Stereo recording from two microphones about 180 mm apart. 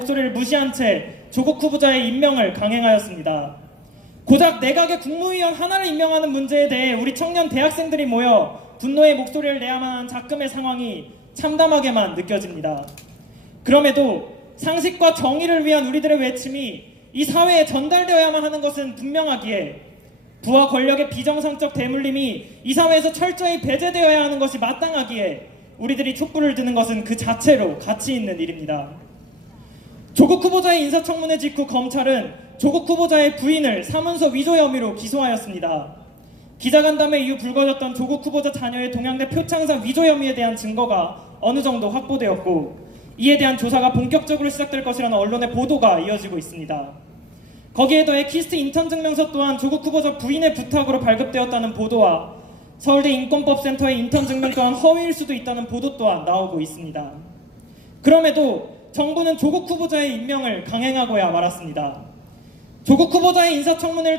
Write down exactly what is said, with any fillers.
목소리를 무시한 채 조국 후보자의 임명을 강행하였습니다. 고작 내각의 국무위원 하나를 임명하는 문제에 대해 우리 청년 대학생들이 모여 분노의 목소리를 내야만 하는 작금의 상황이 참담하게만 느껴집니다. 그럼에도 상식과 정의를 위한 우리들의 외침이 이 사회에 전달되어야만 하는 것은 분명하기에 부와 권력의 비정상적 대물림이 이 사회에서 철저히 배제되어야 하는 것이 마땅하기에 우리들이 촛불을 드는 것은 그 자체로 가치 있는 일입니다. 조국 후보자의 인사청문회 직후 검찰은 조국 후보자의 부인을 사문서 위조 혐의로 기소하였습니다. 기자간담회 이후 불거졌던 조국 후보자 자녀의 동양대 표창장 위조 혐의에 대한 증거가 어느 정도 확보되었고 이에 대한 조사가 본격적으로 시작될 것이라는 언론의 보도가 이어지고 있습니다. 거기에 더해 키스트 인턴 증명서 또한 조국 후보자 부인의 부탁으로 발급되었다는 보도와 서울대 인권법센터의 인턴 증명 또한 허위일 수도 있다는 보도 또한 나오고 있습니다. 그럼에도 정부는 조국 후보자의 임명을 강행하고야 말았습니다. 조국 후보자의 인사청문회를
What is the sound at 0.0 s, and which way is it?
A man's voice, 45° right (ahead or behind).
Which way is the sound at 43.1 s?
45° right (ahead or behind).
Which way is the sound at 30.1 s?
45° right (ahead or behind).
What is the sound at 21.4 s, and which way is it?
Speech, 45° right (ahead or behind).